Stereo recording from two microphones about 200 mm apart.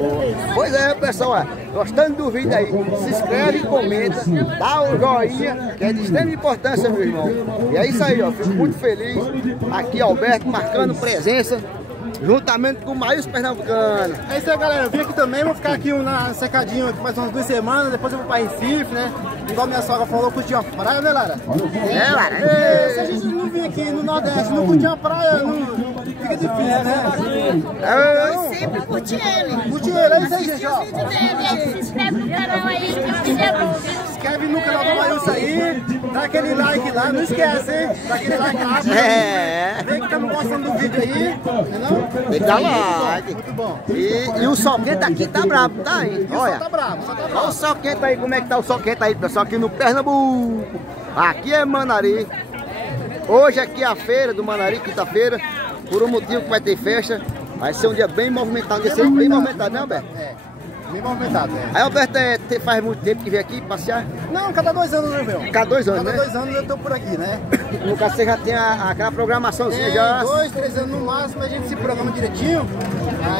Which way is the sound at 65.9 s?
15° right (ahead or behind).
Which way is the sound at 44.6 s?
10° right (ahead or behind).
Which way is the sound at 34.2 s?
20° right (ahead or behind).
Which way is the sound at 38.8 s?
Centre (ahead or behind).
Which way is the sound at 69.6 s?
25° right (ahead or behind).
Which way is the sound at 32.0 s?
Centre (ahead or behind).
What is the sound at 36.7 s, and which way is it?
Speech, 15° right (ahead or behind).